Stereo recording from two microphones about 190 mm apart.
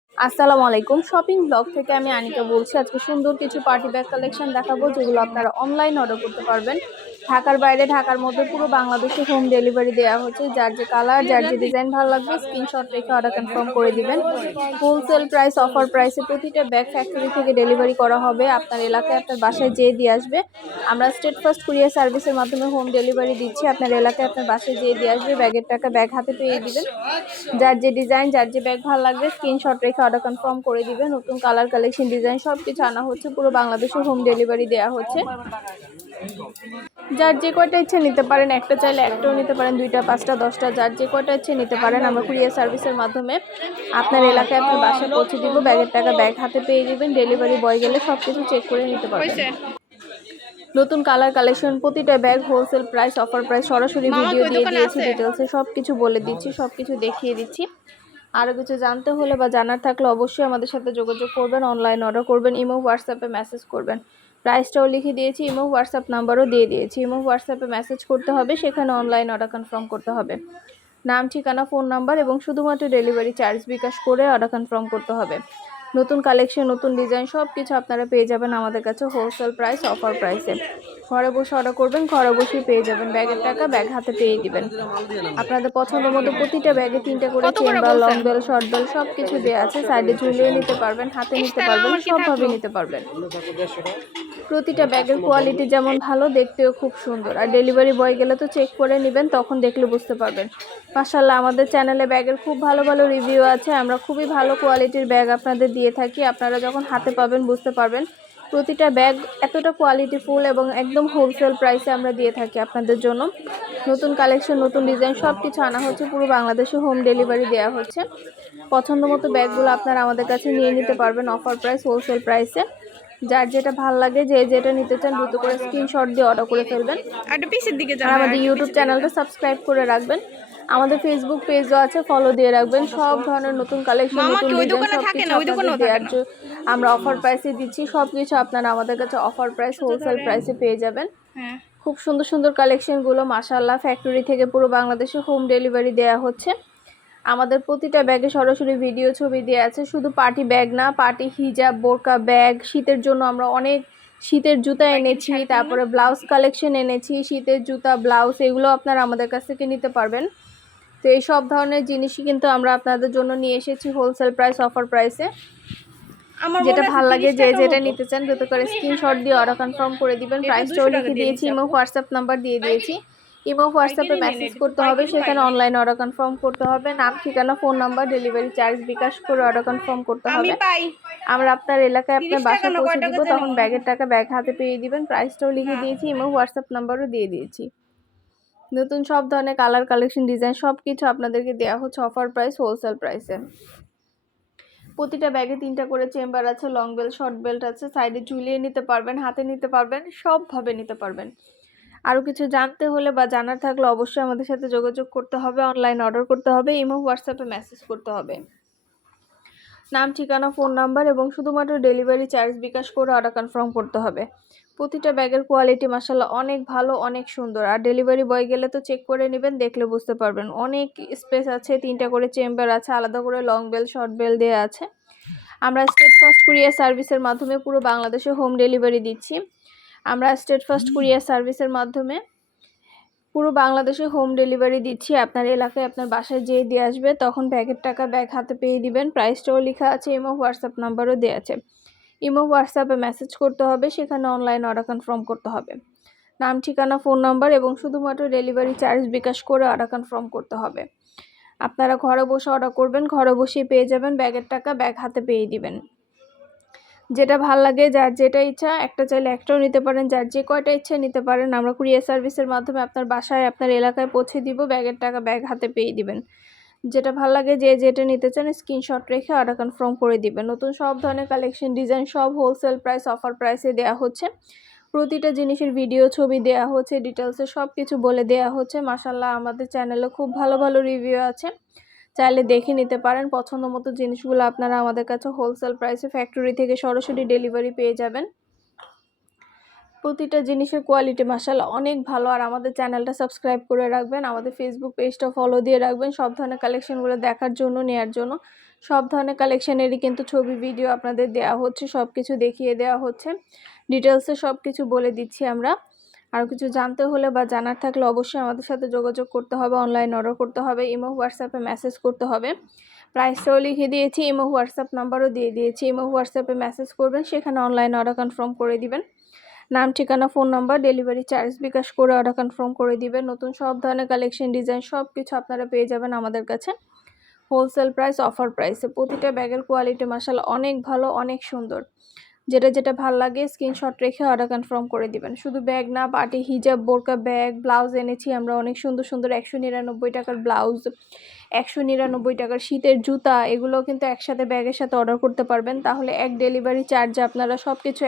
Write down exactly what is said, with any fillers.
আসসালামু আলাইকুম, shopping blog থেকে আমি আনিকা বলছি। আজকে সুন্দর কিছু পার্টি ব্যাগ কালেকশন দেখাবো, যেগুলো আপনারা অনলাইন অর্ডার করতে পারবেন। ঢাকার বাইরে, ঢাকার মধ্যে পুরো বাংলাদেশে হোম ডেলিভারি দেওয়া হচ্ছে। যার যে কালার, যার যে ডিজাইন ভালো লাগবে স্ক্রিনশট রেখে অর্ডার কনফার্ম করে দিবেন। হোলসেল প্রাইস, অফার প্রাইসে প্রতিটা ব্যাগ ফ্যাক্টরি থেকে ডেলিভারি করা হবে। আপনার এলাকায় আপনার বাসায় যেয়ে দিয়ে আসবে। আমরা স্টেট ফার্স্ট কুরিয়ার সার্ভিসের মাধ্যমে হোম ডেলিভারি দিচ্ছি। আপনার এলাকায় আপনার বাসায় যেয়ে দিয়ে আসবে, ব্যাগের টাকা ব্যাগ হাতে পেয়ে দিবেন। যার যে ডিজাইন, যার যে ব্যাগ ভালো লাগবে স্ক্রিনশট রেখে অর্ডার কনফার্ম করে দিবেন। নতুন কালার, কালেকশন, ডিজাইন সব কিছু আনা হচ্ছে। পুরো বাংলাদেশে হোম ডেলিভারি দেওয়া হচ্ছে। যার যে কয়টা ইচ্ছে নিতে পারেন, একটা চাইলে একটাও নিতে পারেন, দুইটা, পাঁচটা, দশটা, যার যে কয়টা ইচ্ছে নিতে পারেন। আমরা কুরিয়ার সার্ভিসের মাধ্যমে আপনার এলাকায় আপনার বাসায় পৌঁছে দিব। ব্যাগের টাকা ব্যাগ হাতে পেয়ে দিবেন। ডেলিভারি বয় গেলে সব কিছু চেক করে নিতে পারবেন। নতুন কালার, কালেকশন, প্রতিটা bag wholesale price, offer price সরাসরি ভিডিও দিয়ে দিয়েছি। ডিটেলসে সব কিছু বলে দিচ্ছি, সব কিছু দেখিয়ে দিচ্ছি। আরও কিছু জানতে হলে বা জানার থাকলে অবশ্যই আমাদের সাথে যোগাযোগ করবেন। অনলাইন অর্ডার করবেন, ইমো হোয়াটসঅ্যাপে মেসেজ করবেন। প্রাইসটাও লিখে দিয়েছি, ইমো হোয়াটসঅ্যাপ নাম্বারও দিয়ে দিয়েছি। ইমো হোয়াটসঅ্যাপে মেসেজ করতে হবে, সেখানে অনলাইন অর্ডার কনফার্ম করতে হবে। নাম, ঠিকানা, ফোন নাম্বার এবং শুধুমাত্র ডেলিভারি চার্জ বিকাশ করে অর্ডার কনফার্ম করতে হবে। নতুন কালেকশন, নতুন ডিজাইন সব কিছু আপনারা পেয়ে যাবেন আমাদের কাছে হোলসেল প্রাইস, অফার প্রাইসে। ঘরে বসে অর্ডার করবেন, ঘরে বসেই পেয়ে যাবেন। ব্যাগের টাকা ব্যাগ হাতে পেয়ে দিবেন। আপনাদের পছন্দ মতো প্রতিটা ব্যাগে তিনটা করে chain bell, long bell, short bell সব কিছু দেওয়া আছে। সাইডে ঝুলিয়ে নিতে পারবেন, হাতে নিতে পারবেন, সবভাবে নিতে পারবেন। প্রতিটা ব্যাগের কোয়ালিটি যেমন ভালো, দেখতেও খুব সুন্দর। আর ডেলিভারি বয় গেলে তো চেক করে নেবেন, তখন দেখলে বুঝতে পারবেন। মাশাআল্লাহ, আমাদের চ্যানেলে ব্যাগের খুব ভালো ভালো রিভিউ আছে। আমরা খুবই ভালো কোয়ালিটির ব্যাগ আপনাদের দিয়ে থাকি। আপনারা যখন হাতে পাবেন বুঝতে পারবেন। প্রতিটা ব্যাগ এতটা কোয়ালিটিফুল এবং একদম হোলসেল প্রাইসে আমরা দিয়ে থাকি আপনাদের জন্য। নতুন কালেকশন, নতুন ডিজাইন সব কিছু আনা হচ্ছে। পুরো বাংলাদেশে হোম ডেলিভারি দেওয়া হচ্ছে। পছন্দ মতো ব্যাগগুলো আপনারা আমাদের কাছে নিয়ে নিতে পারবেন অফার প্রাইস, হোলসেল প্রাইসে। যার যেটা ভালো লাগে, যে যেটা নিতে চান দ্রুত করে স্ক্রিনশট দিয়ে অর্ডার করে ফেলবেন। আর আমাদের ইউটিউব চ্যানেলটা সাবস্ক্রাইব করে রাখবেন। আমাদের ফেসবুক পেজও আছে, ফলো দিয়ে রাখবেন। সব ধরনের নতুন কালেকশন, নতুন ডিজাইন সব কিছু দেওয়ার জন্য আমরা অফার প্রাইসে দিচ্ছি। সব কিছু আপনারা আমাদের কাছে অফার প্রাইস, হোলসেল প্রাইসে পেয়ে যাবেন। খুব সুন্দর সুন্দর কালেকশনগুলো মাশাআল্লাহ ফ্যাক্টরি থেকে পুরো বাংলাদেশে হোম ডেলিভারি দেওয়া হচ্ছে। আমাদের প্রতিটা ব্যাগে সরাসরি ভিডিও ছবি দেওয়া আছে। শুধু পার্টি ব্যাগ না, পার্টি হিজাব, বোরকা ব্যাগ, শীতের জন্য আমরা অনেক শীতের জুতা এনেছি, তারপরে ব্লাউজ কালেকশন এনেছি। শীতের জুতা, ব্লাউজ এগুলো আপনারা আমাদের কাছ থেকে নিতে পারবেন। তো এই সব ধরনের জিনিসই কিন্তু আমরা আপনাদের জন্য নিয়ে এসেছি হোলসেল প্রাইস, অফার প্রাইসে। যেটা ভালো লাগে, যে যেটা নিতে চান দ্রুত করে স্ক্রিনশট দিয়ে অর্ডার কনফার্ম করে দিবেন। প্রাইসটাও লিখে দিয়েছি, ইমো হোয়াটসঅ্যাপ নাম্বার দিয়ে দিয়েছি। ইমো হোয়াটসঅ্যাপে মেসেজ করতে হবে, সেখানে অনলাইন অর্ডার কনফার্ম করতে হবে। নাম, ঠিকানা, ফোন নাম্বার, ডেলিভারি চার্জ বিকাশ করে অর্ডার কনফার্ম করতে হবে। আমরা আপনার এলাকায় আপনার বাসায় পৌঁছে দিব, তখন ব্যাগের টাকা ব্যাগ হাতে পেয়ে দিবেন। প্রাইসটাও লিখে দিয়েছি, ইমো হোয়াটসঅ্যাপ নাম্বারও দিয়ে দিয়েছি। নতুন সব ধরনের কালার কালেকশন ডিজাইন সব কিছু আপনাদেরকে দেওয়া হচ্ছে অফার প্রাইস, হোলসেল প্রাইসে। প্রতিটা ব্যাগে তিনটা করে চেম্বার আছে, লং বেল্ট শর্ট বেল্ট আছে, সাইডে ঝুলিয়ে নিতে পারবেন, হাতে নিতে পারবেন, সবভাবে নিতে পারবেন। আরও কিছু জানতে হলে বা জানার থাকলে অবশ্যই আমাদের সাথে যোগাযোগ করতে হবে, অনলাইন অর্ডার করতে হবে, ইমো হোয়াটসঅ্যাপে মেসেজ করতে হবে। নাম, ঠিকানা, ফোন নাম্বার এবং শুধুমাত্র ডেলিভারি চার্জ বিকাশ করে অর্ডার কনফার্ম করতে হবে। প্রতিটা ব্যাগের কোয়ালিটি মাশাআল্লাহ অনেক ভালো, অনেক সুন্দর। আর ডেলিভারি বয় গেলে তো চেক করে নেবেন, দেখলে বুঝতে পারবেন। অনেক স্পেস আছে, তিনটা করে চেম্বার আছে, আলাদা করে লং বেল শর্ট বেল দেওয়া আছে। আমরা স্টেট ফার্স্ট কুরিয়ার সার্ভিসের মাধ্যমে পুরো বাংলাদেশে হোম ডেলিভারি দিচ্ছি। আমরা স্টেট ফার্স্ট কুরিয়ার সার্ভিসের মাধ্যমে পুরো বাংলাদেশে হোম ডেলিভারি দিচ্ছি। আপনার এলাকায় আপনার বাসায় যেয়ে দিয়ে আসবে, তখন ব্যাগের টাকা ব্যাগ হাতে পেয়ে দিবেন। প্রাইসটাও লেখা আছে, ইমো হোয়াটসঅ্যাপ নাম্বারও দেওয়া আছে। ইমো হোয়াটসঅ্যাপে মেসেজ করতে হবে, সেখানে অনলাইন অর্ডার কনফার্ম করতে হবে। নাম, ঠিকানা, ফোন নাম্বার এবং শুধুমাত্র ডেলিভারি চার্জ বিকাশ করে অর্ডার কনফার্ম করতে হবে। আপনারা ঘরে বসে অর্ডার করবেন, ঘরে বসেই পেয়ে যাবেন ব্যাগের টাকা ব্যাগ হাতে পেয়ে দিবেন। যেটা ভাল লাগে, যার যেটা ইচ্ছা, একটা চাইলে একটাও নিতে পারেন, যার যে কয়টা ইচ্ছা নিতে পারেন। আমরা কুরিয়ার সার্ভিসের মাধ্যমে আপনার বাসায় আপনার এলাকায় পৌঁছে দিব, ব্যাগের টাকা ব্যাগ হাতে পেয়ে দিবেন। যেটা ভাল লাগে, যে যেটা নিতে চান স্ক্রিনশট রেখে অর্ডার কনফার্ম করে দিবেন। নতুন সব ধরনের কালেকশন ডিজাইন সব হোলসেল প্রাইস, অফার প্রাইসে দেওয়া হচ্ছে। প্রতিটা জিনিসের ভিডিও ছবি দেওয়া হচ্ছে, ডিটেলসে সব কিছু বলে দেওয়া হচ্ছে। মাশাআল্লাহ আমাদের চ্যানেলে খুব ভালো ভালো রিভিউ আছে, চাইলে দেখে নিতে পারেন। পছন্দ মতো জিনিসগুলো আপনারা আমাদের কাছে হোলসেল প্রাইসে ফ্যাক্টরি থেকে সরাসরি ডেলিভারি পেয়ে যাবেন। প্রতিটা জিনিসের কোয়ালিটি মাশাআল্লাহ অনেক ভালো। আর আমাদের চ্যানেলটা সাবস্ক্রাইব করে রাখবেন, আমাদের ফেসবুক পেজটা ফলো দিয়ে রাখবেন, সব ধরনের কালেকশনগুলো দেখার জন্য, নেওয়ার জন্য। সব ধরনের কালেকশনেরই কিন্তু ছবি ভিডিও আপনাদের দেওয়া হচ্ছে, সব কিছু দেখিয়ে দেওয়া হচ্ছে, ডিটেলসে সব কিছু বলে দিচ্ছি আমরা। আর কিছু জানতে হলে বা জানার থাকলে অবশ্যই আমাদের সাথে যোগাযোগ করতে হবে, অনলাইন অর্ডার করতে হবে, ইমো হোয়াটসঅ্যাপে মেসেজ করতে হবে। প্রাইসটাও লিখে দিয়েছি, ইমো হোয়াটসঅ্যাপ নাম্বারও দিয়ে দিয়েছি। ইমো হোয়াটসঅ্যাপে মেসেজ করবেন, সেখানে অনলাইন অর্ডার কনফার্ম করে দিবেন। নাম, ঠিকানা, ফোন নাম্বার, ডেলিভারি চার্জ বিকাশ করে অর্ডার কনফার্ম করে দিবেন। নতুন সব ধরনের কালেকশন ডিজাইন সব কিছু আপনারা পেয়ে যাবেন আমাদের কাছে হোলসেল প্রাইস, অফার প্রাইসে। প্রতিটা ব্যাগের কোয়ালিটি মাশাআল্লাহ অনেক ভালো, অনেক সুন্দর। যেটা যেটা ভাল লাগে স্ক্রিনশট রেখে অর্ডার কনফার্ম করে দিবেন। শুধু ব্যাগ না, পার্টি হিজাব, বোরকা, ব্যাগ, ব্লাউজ এনেছি আমরা অনেক সুন্দর সুন্দর। একশো নিরানব্বই টাকার ব্লাউজ, একশো নিরানব্বই টাকার শীতের জুতা, এগুলো কিন্তু একসাথে ব্যাগের সাথে অর্ডার করতে পারবেন। তাহলে এক ডেলিভারি চার্জে আপনারা সব কিছু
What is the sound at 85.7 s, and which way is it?
A woman's voice, 15° left (ahead or behind).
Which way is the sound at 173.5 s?
10° left (ahead or behind).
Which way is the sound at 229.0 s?
10° left (ahead or behind).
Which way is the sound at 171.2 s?
5° left (ahead or behind).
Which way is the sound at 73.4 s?
20° left (ahead or behind).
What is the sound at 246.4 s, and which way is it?
Speech, 20° left (ahead or behind).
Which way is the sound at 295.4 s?
10° right (ahead or behind).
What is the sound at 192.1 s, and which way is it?
Speech, 10° right (ahead or behind).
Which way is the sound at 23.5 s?
10° left (ahead or behind).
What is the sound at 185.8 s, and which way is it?
A woman's voice, 5° left (ahead or behind).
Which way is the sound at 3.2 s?
20° left (ahead or behind).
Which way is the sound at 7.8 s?
20° left (ahead or behind).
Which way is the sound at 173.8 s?
5° right (ahead or behind).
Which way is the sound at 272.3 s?
Centre (ahead or behind).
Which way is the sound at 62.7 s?
15° left (ahead or behind).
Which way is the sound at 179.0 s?
Centre (ahead or behind).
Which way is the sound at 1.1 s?
25° left (ahead or behind).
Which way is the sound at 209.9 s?
30° left (ahead or behind).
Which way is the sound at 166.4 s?
10° right (ahead or behind).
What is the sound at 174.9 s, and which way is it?
A woman's voice, 10° left (ahead or behind).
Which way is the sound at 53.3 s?
15° left (ahead or behind).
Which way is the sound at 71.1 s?
20° left (ahead or behind).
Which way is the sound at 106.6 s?
Centre (ahead or behind).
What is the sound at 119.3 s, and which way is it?
A woman's voice, 20° left (ahead or behind).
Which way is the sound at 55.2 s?
20° left (ahead or behind).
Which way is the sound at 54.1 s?
Centre (ahead or behind).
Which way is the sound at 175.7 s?
15° right (ahead or behind).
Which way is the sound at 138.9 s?
15° left (ahead or behind).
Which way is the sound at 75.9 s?
15° left (ahead or behind).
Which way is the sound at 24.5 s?
25° left (ahead or behind).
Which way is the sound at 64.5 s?
10° left (ahead or behind).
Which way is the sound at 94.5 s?
20° left (ahead or behind).